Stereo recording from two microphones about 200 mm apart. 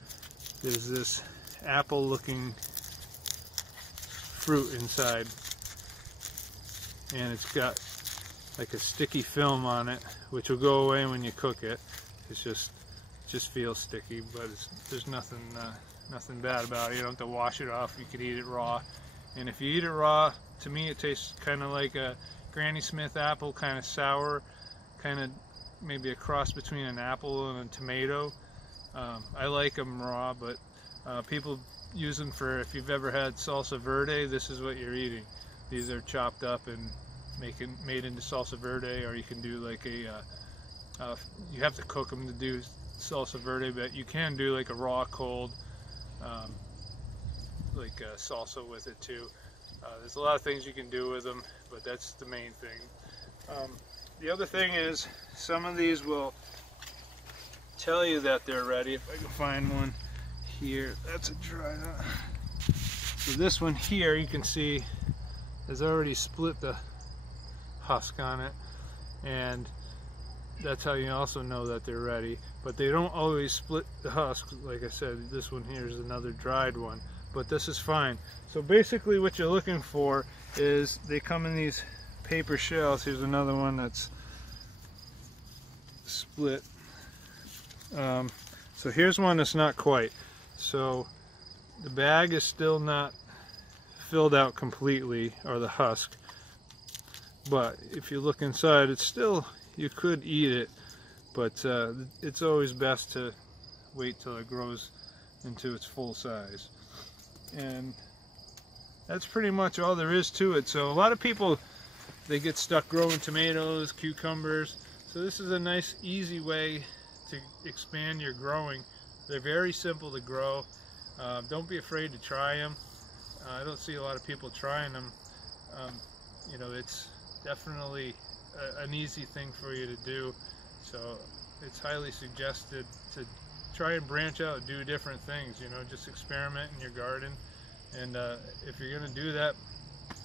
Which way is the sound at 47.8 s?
5° right (ahead or behind).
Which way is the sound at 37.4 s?
90° right.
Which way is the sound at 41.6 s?
5° right (ahead or behind).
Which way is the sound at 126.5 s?
Centre (ahead or behind).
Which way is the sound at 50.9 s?
Centre (ahead or behind).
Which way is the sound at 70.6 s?
10° right (ahead or behind).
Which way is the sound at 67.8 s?
10° right (ahead or behind).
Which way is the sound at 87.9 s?
15° left (ahead or behind).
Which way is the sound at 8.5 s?
10° right (ahead or behind).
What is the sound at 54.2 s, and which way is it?
Speech, centre (ahead or behind).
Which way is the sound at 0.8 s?
15° right (ahead or behind).